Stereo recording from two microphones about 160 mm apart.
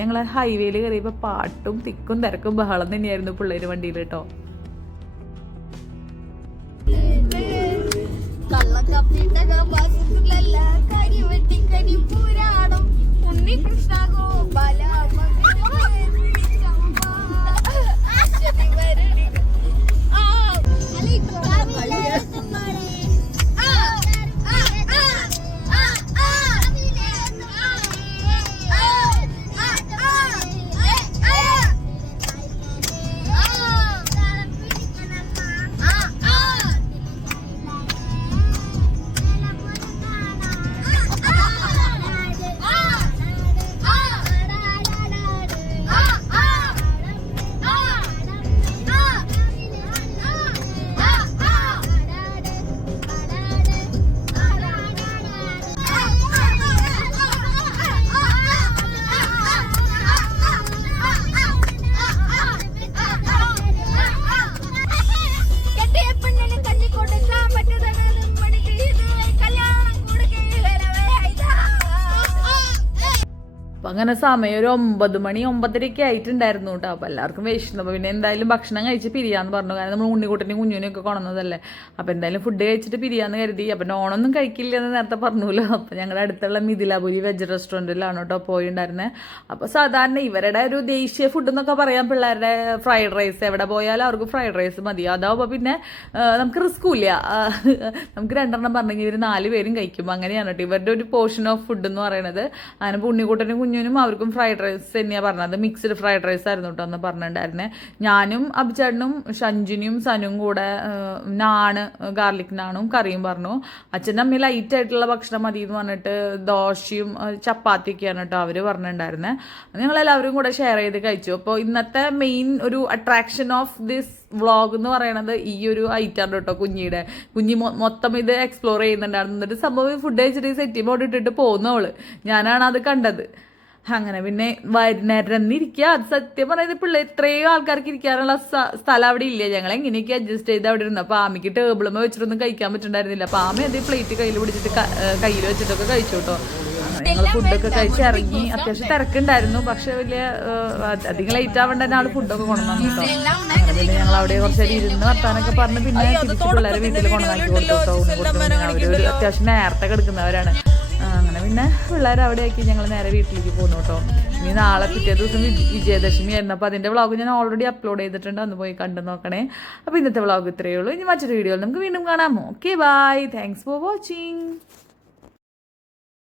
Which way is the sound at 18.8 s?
40° right (ahead or behind).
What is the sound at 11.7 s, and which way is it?
Speech, 45° right (ahead or behind).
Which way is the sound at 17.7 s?
30° right (ahead or behind).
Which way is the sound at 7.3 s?
55° right (ahead or behind).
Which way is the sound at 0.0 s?
15° right (ahead or behind).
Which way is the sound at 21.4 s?
10° left (ahead or behind).